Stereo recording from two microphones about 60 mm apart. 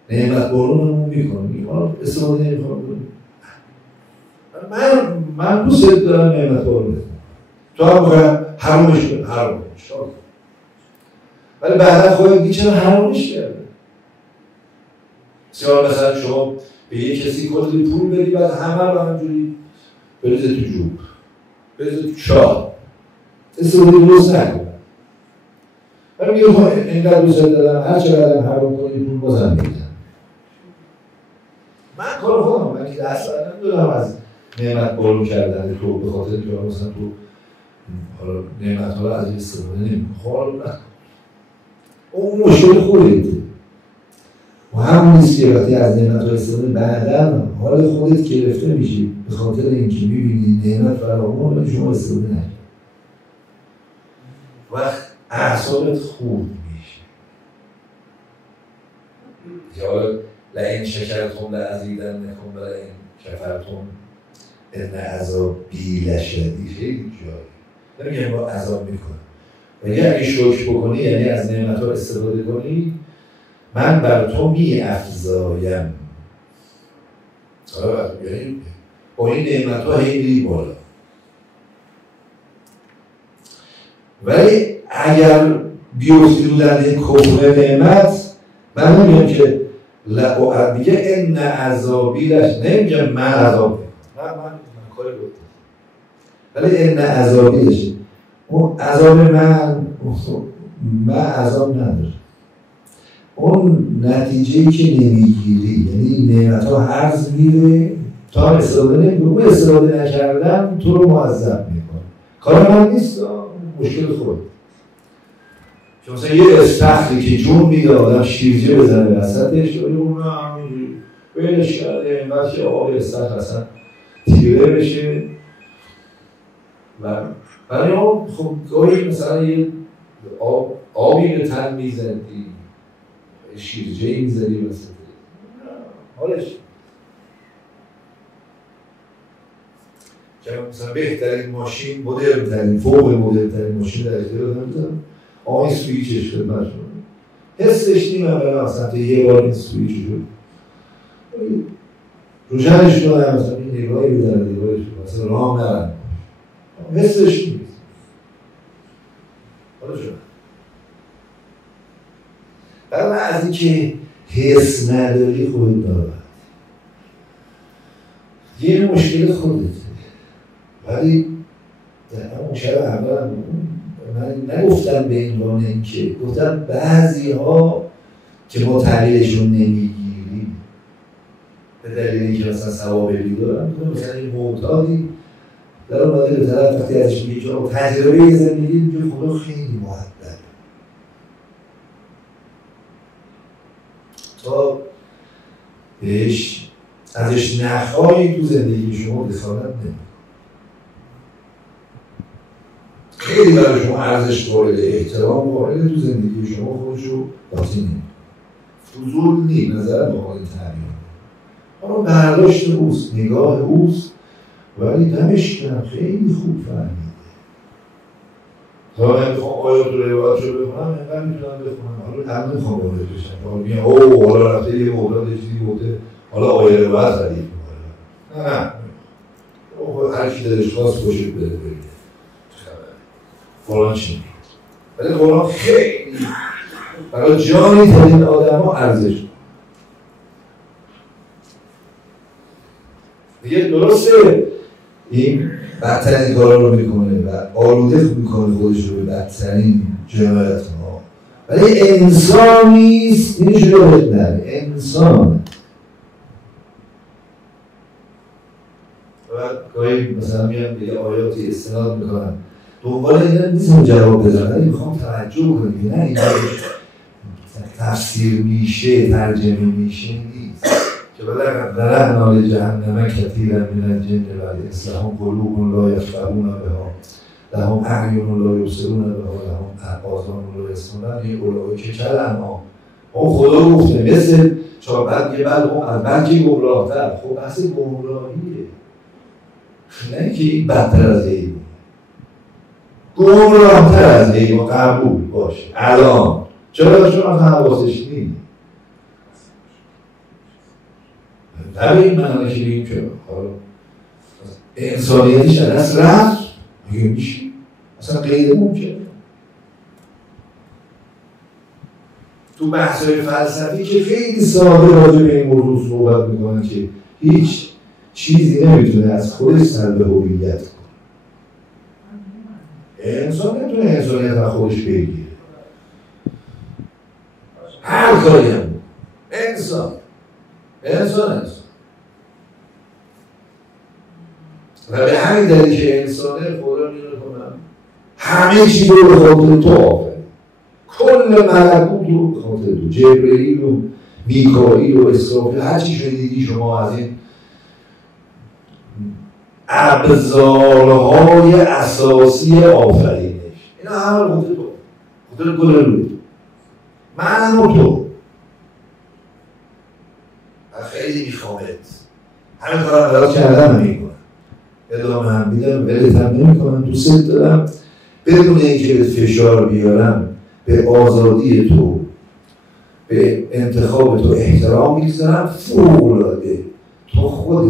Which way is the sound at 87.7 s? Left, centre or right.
Centre.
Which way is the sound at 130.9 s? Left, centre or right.
Centre.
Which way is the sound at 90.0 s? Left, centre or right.
Centre.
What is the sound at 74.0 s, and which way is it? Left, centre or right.
A man's voice, centre.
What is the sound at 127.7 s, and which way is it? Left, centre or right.
A man's voice, centre.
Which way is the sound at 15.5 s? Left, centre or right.
Centre.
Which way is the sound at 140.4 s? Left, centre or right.
Centre.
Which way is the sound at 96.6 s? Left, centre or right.
Centre.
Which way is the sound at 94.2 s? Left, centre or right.
Centre.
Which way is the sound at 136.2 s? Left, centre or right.
Centre.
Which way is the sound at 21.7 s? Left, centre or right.
Centre.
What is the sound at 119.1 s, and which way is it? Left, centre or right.
A man's voice, centre.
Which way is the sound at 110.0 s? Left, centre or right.
Centre.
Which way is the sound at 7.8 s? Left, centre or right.
Centre.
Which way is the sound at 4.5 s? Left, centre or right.
Centre.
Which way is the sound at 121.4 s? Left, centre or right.
Centre.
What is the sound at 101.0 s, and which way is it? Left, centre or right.
A man's voice, centre.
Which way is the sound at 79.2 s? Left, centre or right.
Centre.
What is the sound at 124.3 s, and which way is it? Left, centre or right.
A man's voice, centre.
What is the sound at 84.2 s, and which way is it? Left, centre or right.
A man's voice, centre.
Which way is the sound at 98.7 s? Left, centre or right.
Centre.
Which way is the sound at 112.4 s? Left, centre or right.
Centre.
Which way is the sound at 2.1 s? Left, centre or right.
Centre.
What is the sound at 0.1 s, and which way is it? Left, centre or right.
A man's voice, centre.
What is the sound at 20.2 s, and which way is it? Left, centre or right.
A man's voice, centre.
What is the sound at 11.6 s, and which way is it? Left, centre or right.
A man's voice, centre.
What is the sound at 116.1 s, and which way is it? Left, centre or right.
A man's voice, centre.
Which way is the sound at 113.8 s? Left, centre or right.
Centre.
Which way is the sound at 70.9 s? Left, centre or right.
Centre.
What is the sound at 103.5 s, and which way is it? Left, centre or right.
A man's voice, centre.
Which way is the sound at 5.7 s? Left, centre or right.
Centre.